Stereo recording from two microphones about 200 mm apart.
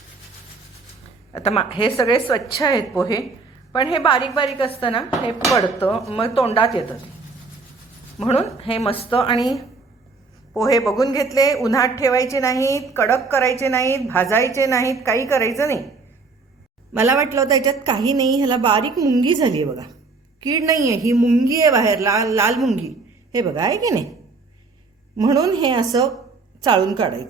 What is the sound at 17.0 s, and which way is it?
A woman's voice, 15° right (ahead or behind).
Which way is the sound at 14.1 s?
10° left (ahead or behind).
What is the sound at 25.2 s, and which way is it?
Speech, 15° right (ahead or behind).